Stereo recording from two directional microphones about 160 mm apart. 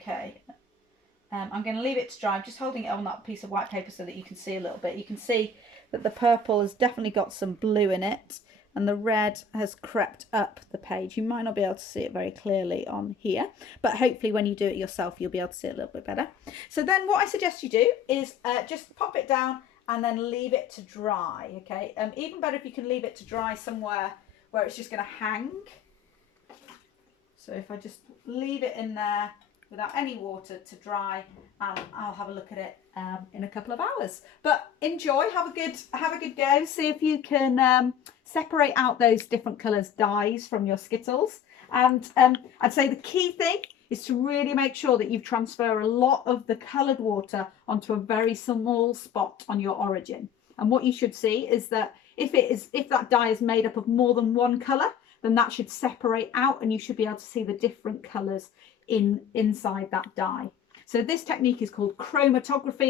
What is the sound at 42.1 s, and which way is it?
A child's voice, 20° left (ahead or behind).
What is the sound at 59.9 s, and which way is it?
A child's voice, 15° left (ahead or behind).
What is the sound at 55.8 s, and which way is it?
Speech, 15° left (ahead or behind).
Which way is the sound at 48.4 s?
25° left (ahead or behind).